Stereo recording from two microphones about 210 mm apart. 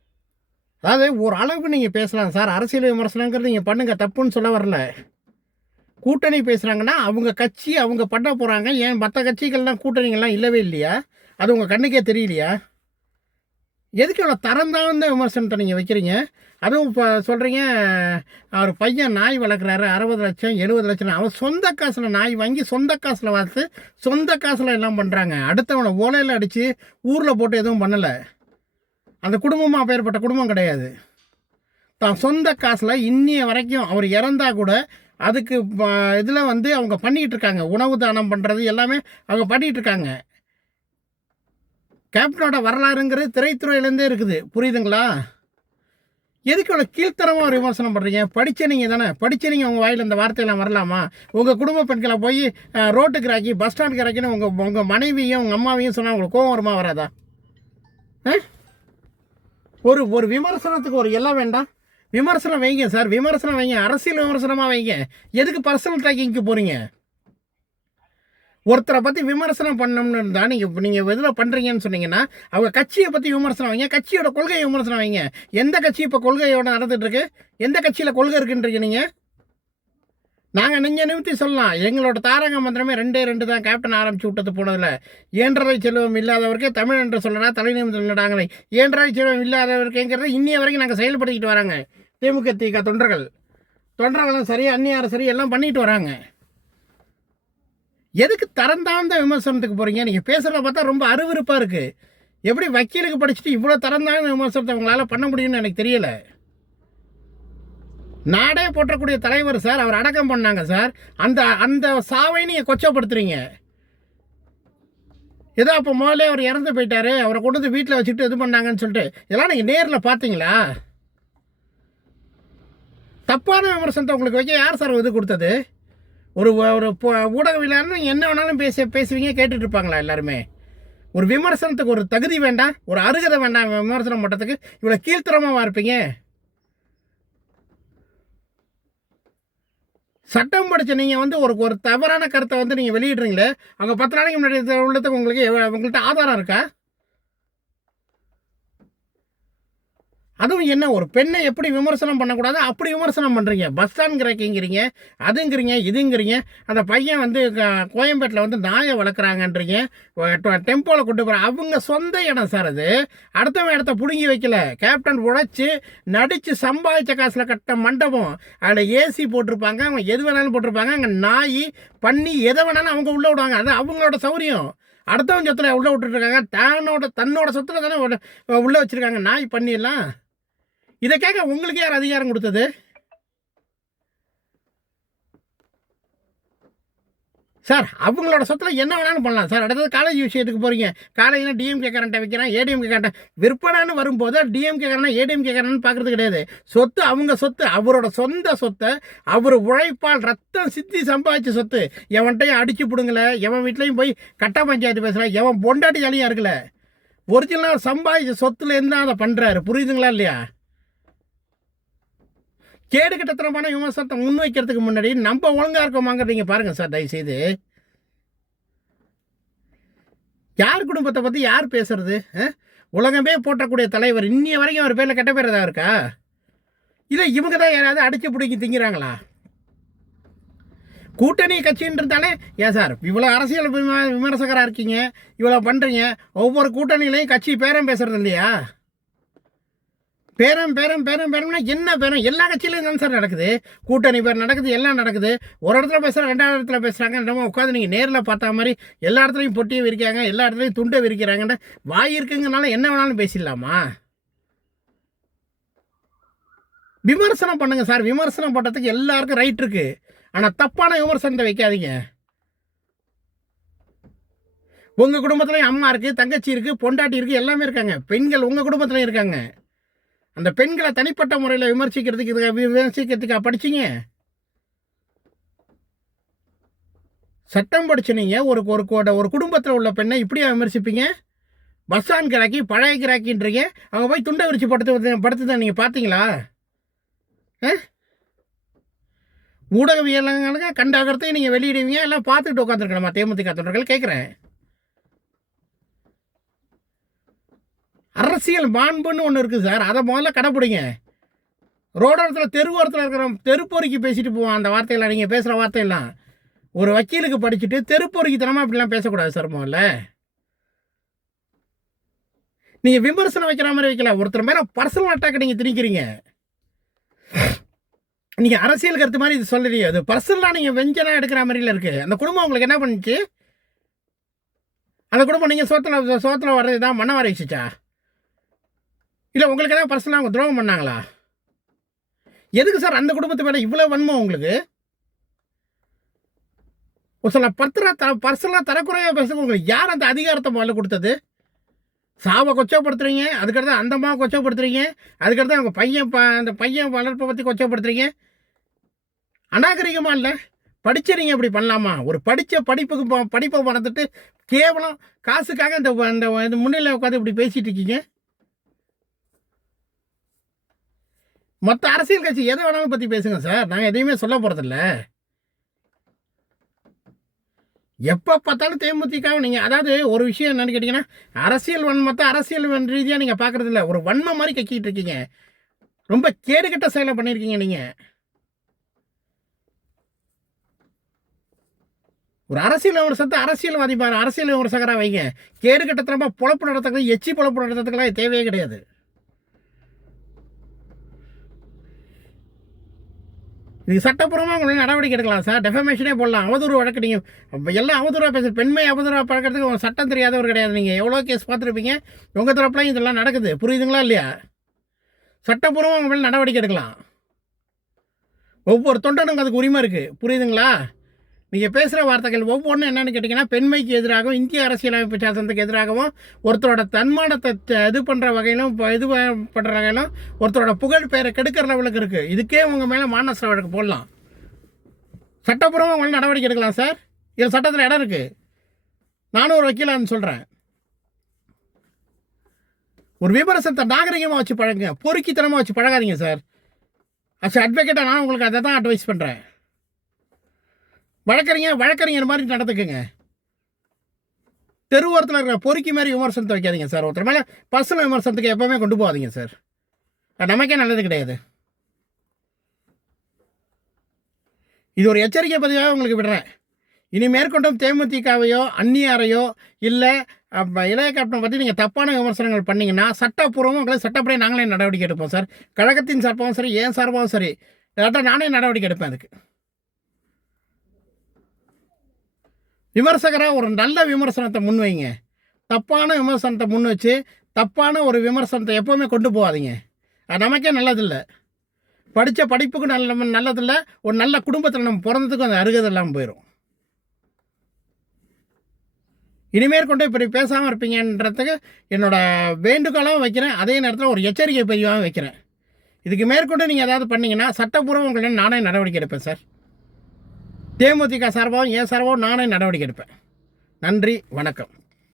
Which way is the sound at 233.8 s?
5° left (ahead or behind).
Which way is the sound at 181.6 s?
5° left (ahead or behind).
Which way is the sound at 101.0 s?
55° right (ahead or behind).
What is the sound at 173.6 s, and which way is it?
Speech, 5° left (ahead or behind).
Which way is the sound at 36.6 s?
55° right (ahead or behind).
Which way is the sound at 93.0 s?
10° left (ahead or behind).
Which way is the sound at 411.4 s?
10° left (ahead or behind).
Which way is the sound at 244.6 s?
55° right (ahead or behind).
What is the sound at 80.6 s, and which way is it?
Speech, 55° right (ahead or behind).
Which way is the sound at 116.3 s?
5° left (ahead or behind).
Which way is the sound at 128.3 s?
55° right (ahead or behind).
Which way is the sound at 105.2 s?
5° left (ahead or behind).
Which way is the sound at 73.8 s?
55° right (ahead or behind).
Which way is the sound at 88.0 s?
55° right (ahead or behind).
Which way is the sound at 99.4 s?
5° left (ahead or behind).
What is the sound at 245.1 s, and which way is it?
Speech, 5° left (ahead or behind).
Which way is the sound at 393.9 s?
5° left (ahead or behind).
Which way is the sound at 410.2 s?
55° right (ahead or behind).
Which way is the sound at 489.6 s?
55° right (ahead or behind).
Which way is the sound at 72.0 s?
55° right (ahead or behind).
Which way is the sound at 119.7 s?
55° right (ahead or behind).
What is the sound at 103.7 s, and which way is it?
Speech, 55° right (ahead or behind).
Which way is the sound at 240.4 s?
55° right (ahead or behind).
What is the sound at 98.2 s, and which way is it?
Speech, 55° right (ahead or behind).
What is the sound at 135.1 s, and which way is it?
Speech, 55° right (ahead or behind).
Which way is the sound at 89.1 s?
10° left (ahead or behind).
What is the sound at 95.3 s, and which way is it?
Speech, 10° left (ahead or behind).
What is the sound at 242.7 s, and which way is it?
Speech, 55° right (ahead or behind).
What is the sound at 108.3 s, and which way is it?
Speech, 55° right (ahead or behind).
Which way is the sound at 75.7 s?
55° right (ahead or behind).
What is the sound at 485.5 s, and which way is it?
Speech, 55° right (ahead or behind).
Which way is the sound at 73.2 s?
5° left (ahead or behind).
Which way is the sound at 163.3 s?
55° right (ahead or behind).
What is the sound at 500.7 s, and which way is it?
Speech, 55° right (ahead or behind).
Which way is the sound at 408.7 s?
5° left (ahead or behind).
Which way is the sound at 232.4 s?
10° left (ahead or behind).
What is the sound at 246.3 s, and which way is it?
Speech, 55° right (ahead or behind).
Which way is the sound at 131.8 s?
60° right (ahead or behind).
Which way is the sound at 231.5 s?
55° right (ahead or behind).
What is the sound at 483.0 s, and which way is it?
Speech, 5° left (ahead or behind).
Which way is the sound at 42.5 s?
5° left (ahead or behind).